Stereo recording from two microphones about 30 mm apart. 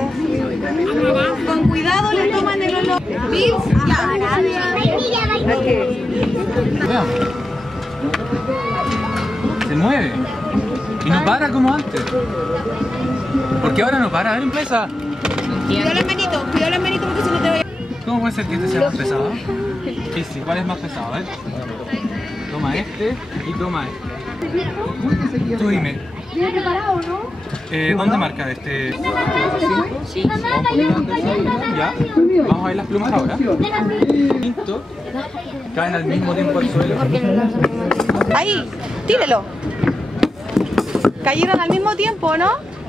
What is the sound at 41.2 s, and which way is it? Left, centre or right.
A woman's voice, right.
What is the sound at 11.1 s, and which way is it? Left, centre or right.
Speech, centre.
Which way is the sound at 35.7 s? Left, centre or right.
Centre.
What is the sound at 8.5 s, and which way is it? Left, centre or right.
Music, centre.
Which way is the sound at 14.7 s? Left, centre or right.
Right.